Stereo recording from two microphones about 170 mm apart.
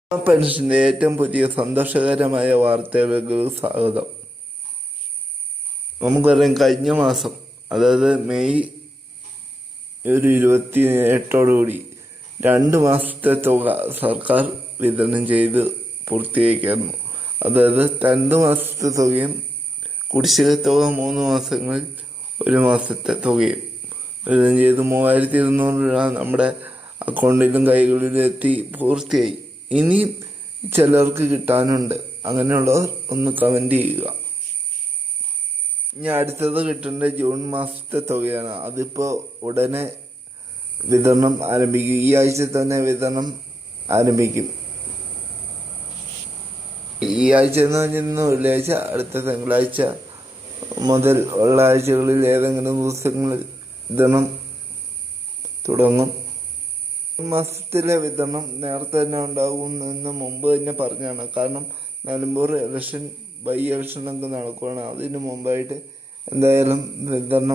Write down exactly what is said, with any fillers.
പെൻഷന്റെ ഏറ്റവും പുതിയ സന്തോഷകരമായ വാർത്തകൾക്ക് സ്വാഗതം. നമുക്കറിയാം, കഴിഞ്ഞ മാസം അതായത് മെയ് ഒരു ഇരുപത്തി എട്ടോടുകൂടി രണ്ട് മാസത്തെ തുക സർക്കാർ വിതരണം ചെയ്ത് പൂർത്തിയാക്കിയിരുന്നു. അതായത് രണ്ട് മാസത്തെ തുകയും കുടിശ്ശിക തുക മൂന്ന് മാസങ്ങളിൽ ഒരു മാസത്തെ തുകയും വിതരണം ചെയ്ത് മൂവായിരത്തി ഇരുന്നൂറ് രൂപ നമ്മുടെ അക്കൗണ്ടിലും കൈകളിലും എത്തി പൂർത്തിയായി. ഇനിയും ചിലർക്ക് കിട്ടാനുണ്ട്. അങ്ങനെയുള്ളവർ ഒന്ന് കമന്റ് ചെയ്യുക. ഇനി അടുത്തത് കിട്ടേണ്ട ജൂൺ മാസത്തെ തുകയാണ്. അതിപ്പോ ഉടനെ വിതരണം ആരംഭിക്കും. ഈ ആഴ്ച തന്നെ വിതരണം ആരംഭിക്കും. ഈ ആഴ്ച എന്ന് പറഞ്ഞിരുന്ന വെള്ളിയാഴ്ച, അടുത്ത തിങ്കളാഴ്ച മുതൽ ഉള്ള ആഴ്ചകളിൽ ഏതെങ്കിലും ദിവസങ്ങളിൽ വിതരണം തുടങ്ങും. മാസത്തിലെ വിതരണം നേരത്തെ തന്നെ ഉണ്ടാകുമെന്ന് മുമ്പ് തന്നെ പറഞ്ഞാണ്. കാരണം നിലമ്പൂർ ഇലക്ഷൻ ബൈ ഇലക്ഷനൊക്കെ നടക്കുകയാണ്. അതിന് മുമ്പായിട്ട് എന്തായാലും വിതരണം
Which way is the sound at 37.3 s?
20° right (ahead or behind).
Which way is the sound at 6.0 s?
20° right (ahead or behind).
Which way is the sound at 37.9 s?
15° right (ahead or behind).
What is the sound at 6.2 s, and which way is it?
A man's voice, centre (ahead or behind).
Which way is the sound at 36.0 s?
15° right (ahead or behind).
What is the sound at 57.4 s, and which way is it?
Speech, 15° right (ahead or behind).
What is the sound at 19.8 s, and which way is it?
Speech, 5° right (ahead or behind).